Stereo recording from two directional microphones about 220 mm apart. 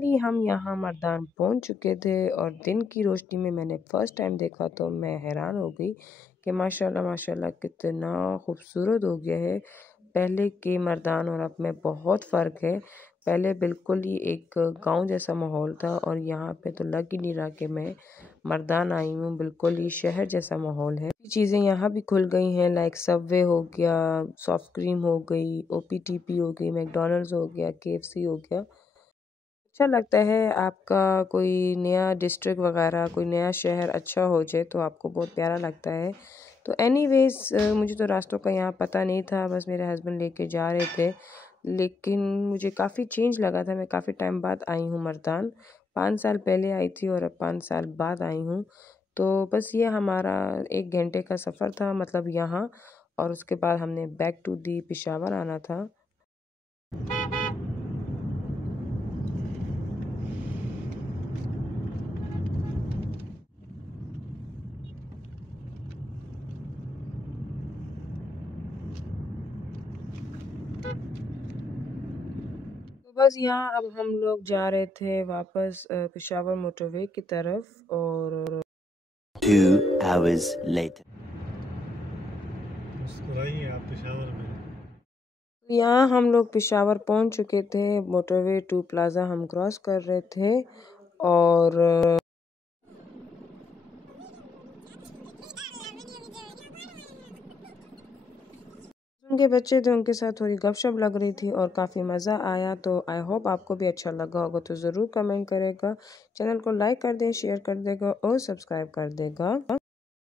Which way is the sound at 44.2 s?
10° left (ahead or behind).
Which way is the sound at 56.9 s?
Centre (ahead or behind).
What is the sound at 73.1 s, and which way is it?
Speech, 15° left (ahead or behind).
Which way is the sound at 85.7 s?
15° left (ahead or behind).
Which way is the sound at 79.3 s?
Centre (ahead or behind).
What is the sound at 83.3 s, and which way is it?
Speech, 45° right (ahead or behind).